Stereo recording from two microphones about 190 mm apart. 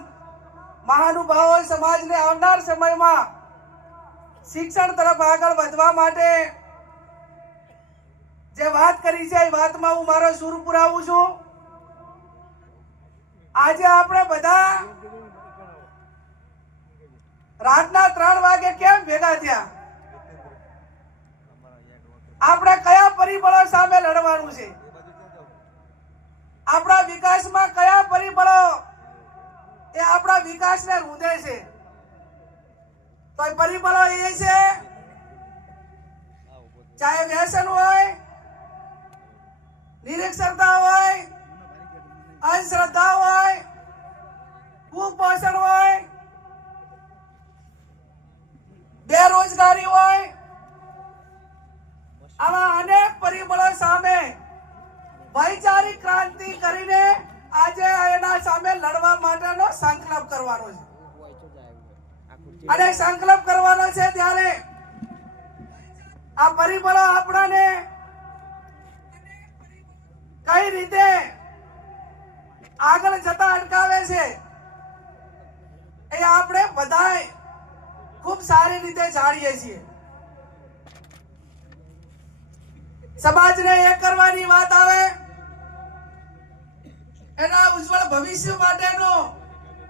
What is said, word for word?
મહાનુભાવો સમાજને આવનાર સમયમાં શિક્ષણ તરફ આગળ વધવા માટે જે વાત કરી છે એ વાતમાં હું મારો સૂર પુરાવું છું। આજે આપણે બધા રાતના ત્રણ વાગે કેમ ભેગા થયા? આપણે કયા પરિબળો સામે લડવાનું છે? આપણા વિકાસમાં કયા પરિબળો એ આપણા વિકાસને રૂંધે છે? તો એ પરિબળો એ છે, ચાહે વ્યસન હોય, નિરક્ષરતા હોય, અંધશ્રદ્ધા હોય, કુપોષણ હોય, બેરોજગારી હોય, આવા અનેક પરિબળો સામે વૈચારિક ક્રાંતિ કરીને આજે એના સામે લડવા માટેનો સંકલ્પ કરવાનો છે। અને સંકલ્પ કરવાનો છે ત્યારે આ પરિબળો આપણાને કઈ રીતે આગળ જતા અટકાવે છે એ આપણે બધા ખૂબ સારી રીતે જાણીએ છીએ। સમાજને એક કરવાની વાત આવે, એના ઉજ્જવળ ભવિષ્ય માટેનો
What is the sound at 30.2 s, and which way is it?
Speech, 15° left (ahead or behind).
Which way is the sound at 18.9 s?
40° left (ahead or behind).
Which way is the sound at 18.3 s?
20° left (ahead or behind).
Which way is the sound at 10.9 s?
20° left (ahead or behind).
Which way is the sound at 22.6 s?
40° left (ahead or behind).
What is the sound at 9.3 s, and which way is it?
Speech, 40° left (ahead or behind).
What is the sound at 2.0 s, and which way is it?
Speech, 30° left (ahead or behind).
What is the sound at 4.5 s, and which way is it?
Speech, 35° left (ahead or behind).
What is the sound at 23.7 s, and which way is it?
Music, 20° left (ahead or behind).